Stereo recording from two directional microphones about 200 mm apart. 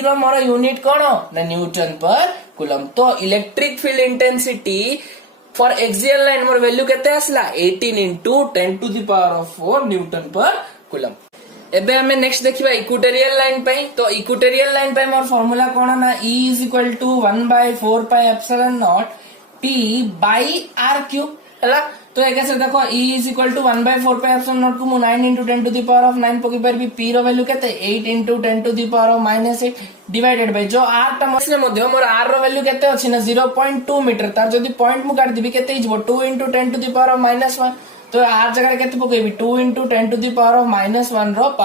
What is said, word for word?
મારો યુનિટ કોનો ને ન્यूटन पर कूलम। तो electric field intensity for axial line more value केते आसला eighteen into ten to the power of four Newton पर कूलम। एबे हमें नेक्स्ट देखिबा इक्वेटोरियल लाइन पे। तो इक्वेटोरियल लाइन पे मोर फार्मूला कोन ना E is equal to one by four pi epsilon not T bye R cube हला। तो एक ऐसे देखो E is equal to one by four pi epsilon not को nine into ten to the power of nine पकी पर भी P रो value केते eight into ten to the power of minus eight divided by जो R टा मसले मध्ये मोर R रो value केते अछि ना जीरो पॉइंट टू मीटर तार जदी पॉइंट मु काट दिबी केते हिजबो two into ten to the power of minus one. तो R जगह केते पकेबी two into ten to the power of minus one row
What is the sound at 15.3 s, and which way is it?
Speech, 40° right (ahead or behind).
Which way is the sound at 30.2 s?
35° right (ahead or behind).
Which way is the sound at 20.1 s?
40° right (ahead or behind).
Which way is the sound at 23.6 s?
40° right (ahead or behind).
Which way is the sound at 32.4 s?
35° right (ahead or behind).